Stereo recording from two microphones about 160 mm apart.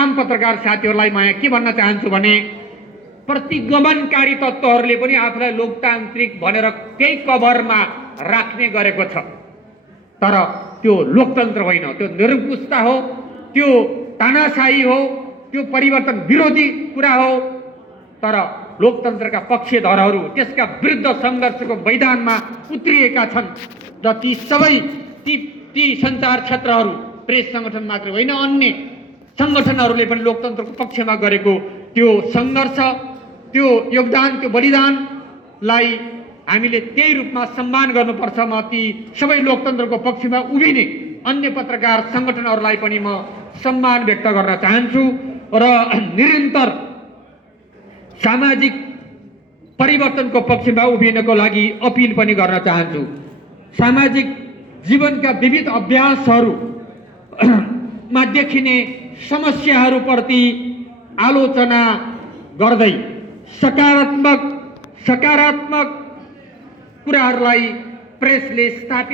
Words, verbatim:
पत्रकार साथीहरूलाई म यहाँ के भन्न चाहन्छु भने प्रतिगमनकारी तत्त्वहरूले पनि आफूलाई लोकतान्त्रिक भनेर केही कभरमा राख्ने गरेको छ, तर त्यो लोकतन्त्र होइन, त्यो निरङ्कुशता हो, त्यो तानाशाही हो, त्यो परिवर्तन विरोधी कुरा हो। तर लोकतन्त्रका पक्षधरहरू त्यसका विरुद्ध सङ्घर्षको मैदानमा उत्रिएका छन् र ती सबै ती ती सञ्चार क्षेत्रहरू, प्रेस सङ्गठन मात्र होइन, अन्य सङ्गठनहरूले पनि लोकतन्त्रको पक्षमा गरेको त्यो सङ्घर्ष, त्यो योगदान, त्यो बलिदानलाई हामीले त्यही रूपमा सम्मान गर्नुपर्छ। म ती सबै लोकतन्त्रको पक्षमा उभिने अन्य पत्रकार सङ्गठनहरूलाई पनि म सम्मान व्यक्त गर्न चाहन्छु र निरन्तर सामाजिक परिवर्तनको पक्षमा उभिनको लागि अपिल पनि गर्न चाहन्छु। सामाजिक जीवनका विविध अभ्यासहरूमा देखिने समस्याहरूप्रति आलोचना गर्दै सकारात्मक सकारात्मक कुराहरूलाई प्रेसले स्थापित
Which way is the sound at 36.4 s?
40° left (ahead or behind).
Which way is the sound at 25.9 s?
30° left (ahead or behind).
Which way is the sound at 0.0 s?
40° left (ahead or behind).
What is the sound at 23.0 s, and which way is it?
A man's voice, 40° left (ahead or behind).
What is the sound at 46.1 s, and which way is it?
A man's voice, 40° left (ahead or behind).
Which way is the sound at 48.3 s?
40° left (ahead or behind).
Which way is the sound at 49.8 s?
40° left (ahead or behind).